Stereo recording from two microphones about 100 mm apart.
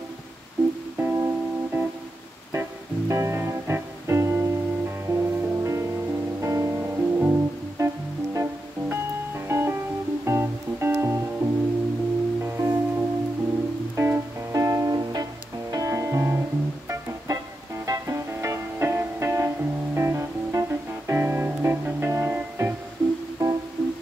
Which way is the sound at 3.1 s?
25° right (ahead or behind).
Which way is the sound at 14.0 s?
30° right (ahead or behind).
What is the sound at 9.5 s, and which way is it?
Music, 25° right (ahead or behind).